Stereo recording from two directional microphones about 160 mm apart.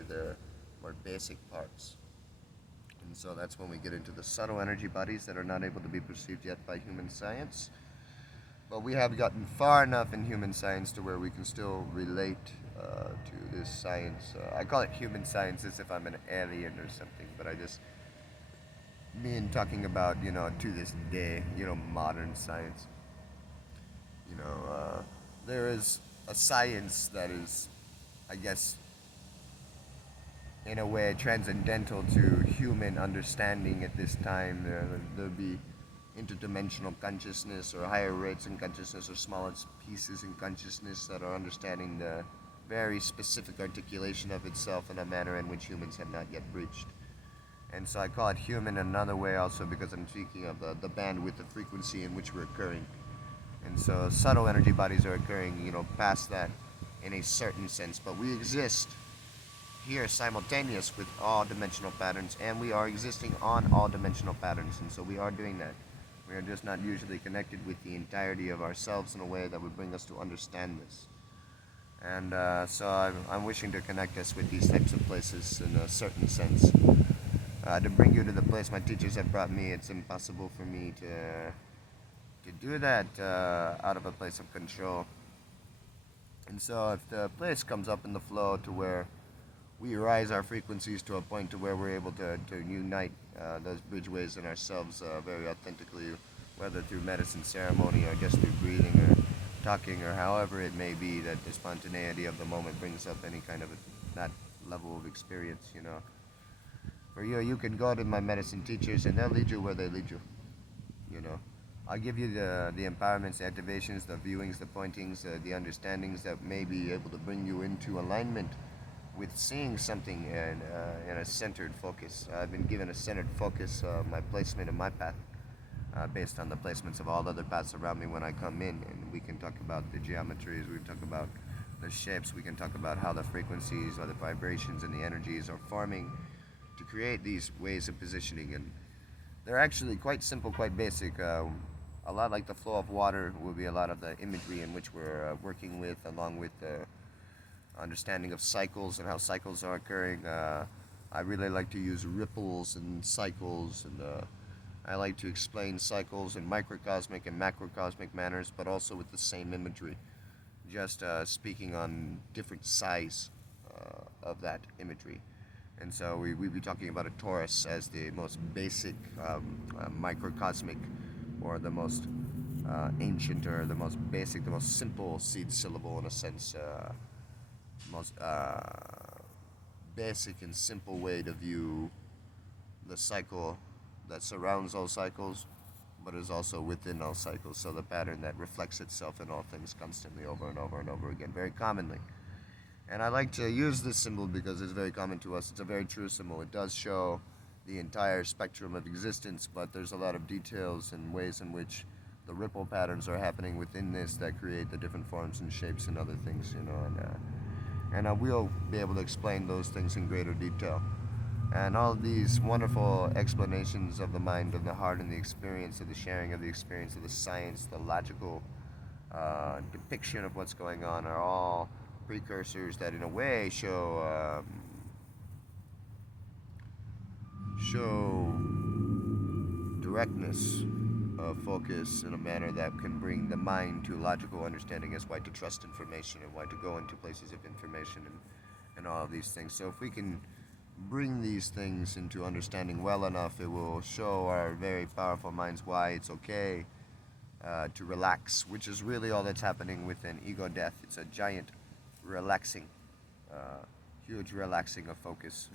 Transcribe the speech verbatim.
the more basic parts. And so that's when we get into the subtle energy bodies that are not able to be perceived yet by human science. But we have gotten far enough in human science to where we can still relate uh, to this science. Uh, I call it human science as if I'm an alien or something, but I just mean talking about, you know, to this day, you know, modern science. You know, uh, there is a science that is, I guess, in a way transcendental to human understanding at this time. There there'll be interdimensional consciousness, or higher rates in consciousness, or smaller pieces in consciousness that are understanding the very specific articulation of itself in a manner in which humans have not yet reached. And so I call it human another way also because I'm speaking of the, the bandwidth, the frequency in which we're occurring. And so subtle energy bodies are occurring, you know, past that in a certain sense. But we exist here simultaneous with all dimensional patterns, and we are existing on all dimensional patterns. And so we are doing that. We are just not usually connected with the entirety of ourselves in a way that would bring us to understand this. And uh, so I'm, I'm wishing to connect us with these types of places in a certain sense. Uh, to bring you to the place my teachers have brought me, it's impossible for me to to do that uh, out of a place of control. And so if the place comes up in the flow to where we rise our frequencies to a point to where we're able to, to unite uh, those bridgeways in ourselves uh, very authentically, whether through medicine ceremony or just through breathing or talking or however it may be, that the spontaneity of the moment brings up any kind of a, that level of experience, you know. For you, you can go to my medicine teachers and they'll lead you where they lead you, you know. I'll give you the, the empowerments, the activations, the viewings, the pointings, uh, the understandings that may be able to bring you into alignment with seeing something in, uh, in a centered focus. I've been given a centered focus, uh, my placement in my path, uh, based on the placements of all other paths around me when I come in. And we can talk about the geometries, we can talk about the shapes, we can talk about how the frequencies or the vibrations and the energies are forming to create these ways of positioning. And they're actually quite simple, quite basic. Uh, a lot like the flow of water will be a lot of the imagery in which we're uh, working with, along with the understanding of cycles and how cycles are occurring. Uh, I really like to use ripples and cycles, and uh, I like to explain cycles in microcosmic and macrocosmic manners, but also with the same imagery, just uh, speaking on different size uh, of that imagery. And so we we'd be talking about a torus as the most basic um, uh, microcosmic, or the most uh, ancient, or the most basic, the most simple seed syllable in a sense, uh, most uh, basic and simple way to view the cycle that surrounds all cycles, but is also within all cycles. So the pattern that reflects itself in all things constantly, over and over and over again, very commonly. And I like to use this symbol because it's very common to us. It's a very true symbol. It does show the entire spectrum of existence, but there's a lot of details and ways in which the ripple patterns are happening within this that create the different forms and shapes and other things, you know. And, uh, and I will be able to explain those things in greater detail. And all these wonderful explanations of the mind and the heart and the experience of the sharing of the experience of the science, the logical uh, depiction of what's going on, are all precursors that in a way show um, show directness of focus in a manner that can bring the mind to logical understanding as why to trust information and why to go into places of information and, and all of these things. So if we can bring these things into understanding well enough, it will show our very powerful minds why it's okay uh, to relax, which is really all that's happening with an ego death. It's a giant relaxing, uh, huge relaxing of focus.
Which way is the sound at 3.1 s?
Centre (ahead or behind).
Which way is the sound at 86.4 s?
10° left (ahead or behind).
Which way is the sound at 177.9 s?
10° left (ahead or behind).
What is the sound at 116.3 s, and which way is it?
Speech, 5° left (ahead or behind).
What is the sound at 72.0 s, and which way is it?
Speech, 10° left (ahead or behind).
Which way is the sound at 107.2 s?
10° left (ahead or behind).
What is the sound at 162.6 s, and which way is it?
Speech, 5° left (ahead or behind).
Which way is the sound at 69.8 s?
5° left (ahead or behind).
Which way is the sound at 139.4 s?
10° left (ahead or behind).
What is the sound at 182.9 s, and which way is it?
Speech, 5° left (ahead or behind).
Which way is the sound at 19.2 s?
5° left (ahead or behind).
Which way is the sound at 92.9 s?
5° left (ahead or behind).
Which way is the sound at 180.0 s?
5° left (ahead or behind).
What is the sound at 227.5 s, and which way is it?
Speech, 5° left (ahead or behind).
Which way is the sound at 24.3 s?
5° left (ahead or behind).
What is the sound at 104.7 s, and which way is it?
Speech, 10° left (ahead or behind).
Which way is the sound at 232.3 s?
5° left (ahead or behind).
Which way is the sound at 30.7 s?
5° left (ahead or behind).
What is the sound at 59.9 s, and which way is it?
Speech, 5° left (ahead or behind).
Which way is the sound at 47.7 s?
10° left (ahead or behind).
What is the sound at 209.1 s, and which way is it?
Speech, 5° left (ahead or behind).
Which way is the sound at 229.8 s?
5° left (ahead or behind).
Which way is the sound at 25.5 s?
10° left (ahead or behind).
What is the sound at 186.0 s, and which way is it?
Speech, 5° left (ahead or behind).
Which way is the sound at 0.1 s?
5° left (ahead or behind).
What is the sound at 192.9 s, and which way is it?
Speech, 10° left (ahead or behind).